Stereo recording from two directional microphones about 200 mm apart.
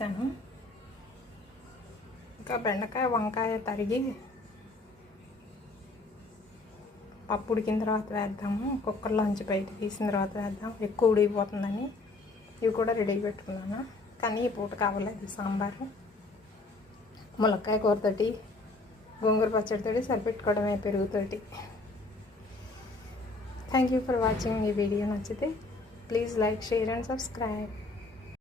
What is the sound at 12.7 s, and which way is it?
A woman's voice, 20° left (ahead or behind).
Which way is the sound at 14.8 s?
25° left (ahead or behind).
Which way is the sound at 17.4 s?
20° left (ahead or behind).